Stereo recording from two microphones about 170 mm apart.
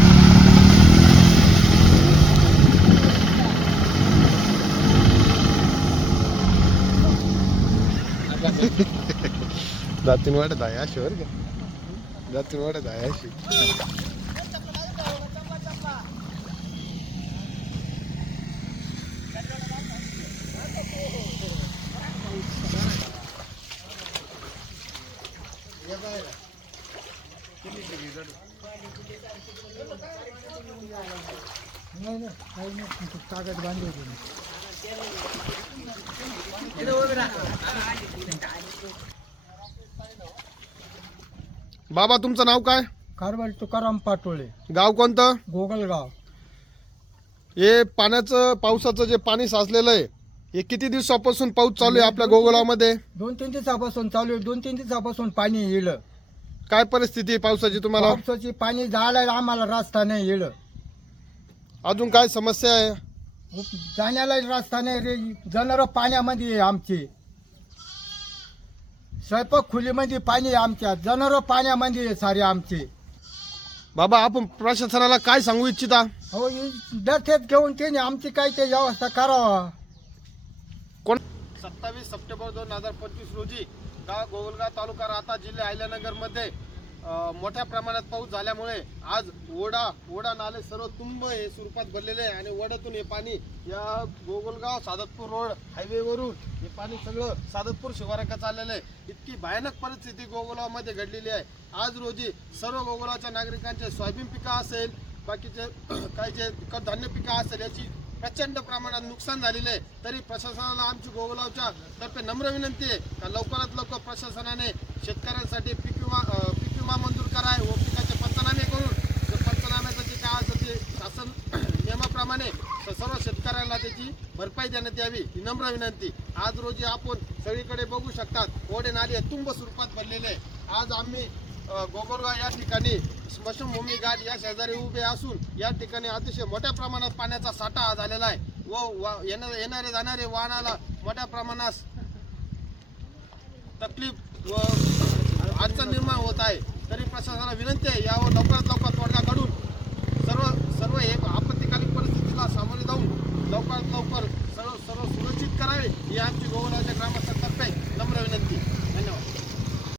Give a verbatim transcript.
दातून वाटत आहे अशी बरं का, दातून वाटत आहे अशी. नाही ना काही नाही, कागद बांधले होते. बाबा तुमचं नाव काय? कारवाल तुकाराम पाटोळे. गाव कोणतं? गोगलगाव. हे पाण्याचं पावसाचं जे पाणी साचलेलं आहे हे किती दिवसापासून पाऊस चालू आहे आपल्या गोगलगाव मध्ये? दोन तीन दिवसापासून चालू आहे. दोन तीन दिवसापासून पाणी येलं. काय परिस्थिती आहे पावसाची तुम्हाला? पावसाची पाणी जायला आम्हाला रस्ता नाही येलं. अजून काय समस्या आहे? जाण्याला रस्ता नाही रे. जनावर पाण्यामध्ये आहे आमची. स्वयंपाक खोलीमध्ये पाणी आहे आमच्या. जनावर पाण्यामध्ये आहे सारे आमचे. बाबा आपण प्रशासनाला काय सांगू इच्छिता? हो दत्तक घेऊन त्याने आमची काय ते व्यवस्था करावा. कोण? सत्तावीस सप्टेंबर दोन हजार पंचवीस रोजी गाव गोगलगाव तालुका राहता जिल्हा अहिल्यानगर मध्ये मोठ्या प्रमाणात पाऊस झाल्यामुळे आज ओढा ओढा नाले सर्व तुंब हे स्वरूपात भरलेले आहे आणि ओढ्यातून हे पाणी या गोगलगाव सादतपूर रोड हायवेवरून हे पाणी सगळं सादतपूर शिवाराकडे चाललेलं आहे. इतकी भयानक परिस्थिती गोगलगाव मध्ये घडलेली आहे. आज रोजी सर्व गोगलगावच्या नागरिकांचे सोयाबीन पिका असेल, बाकीचे काही जे कडधान्य पिका असेल याची प्रचंड प्रमाणात नुकसान झालेले आहे. तरी प्रशासनाला आमची गोगलगावच्या तर्फे नम्र विनंती आहे का लवकरात लवकर प्रशासनाने शेतकऱ्यांसाठी पीक विमा पीक विमा मंजूर कराय व पिकाचे पंचनामे करून पंचनाम्याचं जे काय असं ते शासन नियमाप्रमाणे सर्व शेतकऱ्यांना त्याची भरपाई देण्यात यावी ही नम्र विनंती. आज रोजी आपण सगळीकडे बघू शकतात ओढे नाले तुंब स्वरूपात भरलेले आहे. आज आम्ही गोगलगाव या ठिकाणी स्मशानभूमी घाट या शेजारी उभे असून या ठिकाणी अतिशय मोठ्या प्रमाणात पाण्याचा साठा झालेला आहे व येणारे जाणारे वाहनाला मोठ्या प्रमाणात तकलीफ व अडचण निर्माण होत आहे. तरी प्रशासनाला विनंती आहे यावर लवकरात लवकर तोडगा काढून सर्व सर्व हे आपत्कालीन परिस्थितीला सामोरे जाऊन लवकरात लवकर सर्व सर्व सुरक्षित करावे ही आमची गोगलगावच्या ग्रामस्थांतर्फे नम्र विनंती. धन्यवाद.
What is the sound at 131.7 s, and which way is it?
Speech, 5° left (ahead or behind).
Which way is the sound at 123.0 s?
10° left (ahead or behind).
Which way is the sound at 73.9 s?
Centre (ahead or behind).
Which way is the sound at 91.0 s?
50° left (ahead or behind).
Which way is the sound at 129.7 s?
40° left (ahead or behind).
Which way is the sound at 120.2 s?
10° left (ahead or behind).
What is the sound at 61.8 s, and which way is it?
A man's voice, 5° left (ahead or behind).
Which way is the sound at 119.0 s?
75° right (ahead or behind).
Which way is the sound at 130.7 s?
30° left (ahead or behind).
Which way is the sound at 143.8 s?
10° left (ahead or behind).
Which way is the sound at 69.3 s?
Centre (ahead or behind).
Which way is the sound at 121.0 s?
5° left (ahead or behind).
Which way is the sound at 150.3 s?
10° left (ahead or behind).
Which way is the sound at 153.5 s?
10° left (ahead or behind).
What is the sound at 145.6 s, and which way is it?
Speech, 10° left (ahead or behind).